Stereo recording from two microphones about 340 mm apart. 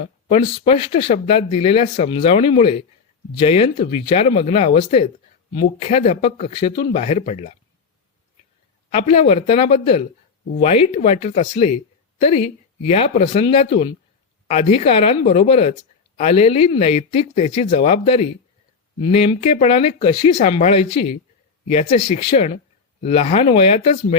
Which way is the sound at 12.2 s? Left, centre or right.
Centre.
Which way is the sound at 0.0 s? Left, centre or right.
Centre.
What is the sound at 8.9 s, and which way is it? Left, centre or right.
Speech, centre.